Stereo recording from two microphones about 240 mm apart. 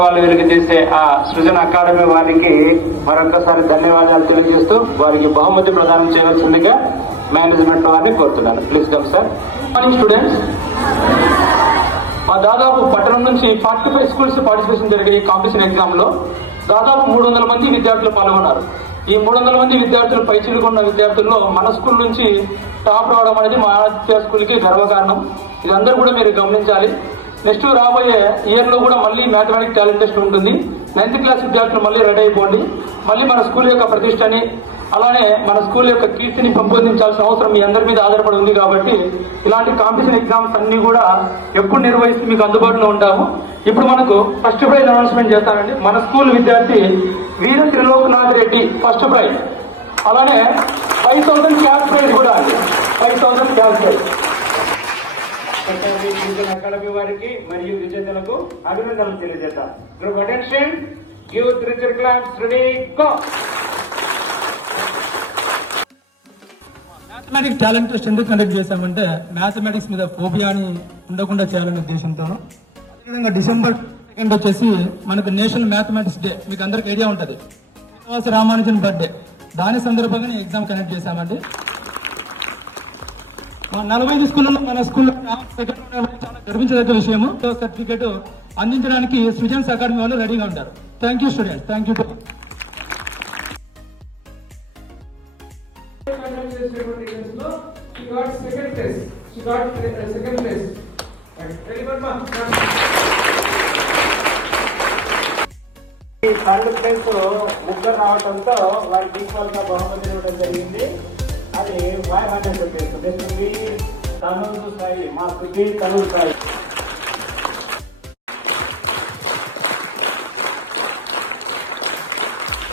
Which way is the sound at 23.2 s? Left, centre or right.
Centre.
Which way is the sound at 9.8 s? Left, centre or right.
Centre.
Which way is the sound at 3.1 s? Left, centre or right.
Right.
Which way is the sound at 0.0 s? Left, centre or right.
Centre.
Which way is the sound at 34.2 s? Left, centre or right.
Centre.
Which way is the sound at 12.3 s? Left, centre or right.
Centre.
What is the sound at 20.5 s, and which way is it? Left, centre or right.
A man's voice, centre.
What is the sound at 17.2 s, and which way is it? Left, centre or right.
A man's voice, centre.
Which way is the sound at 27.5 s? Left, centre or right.
Centre.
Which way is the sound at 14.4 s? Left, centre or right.
Centre.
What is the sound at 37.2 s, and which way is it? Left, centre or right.
A man's voice, centre.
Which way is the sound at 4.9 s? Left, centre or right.
Right.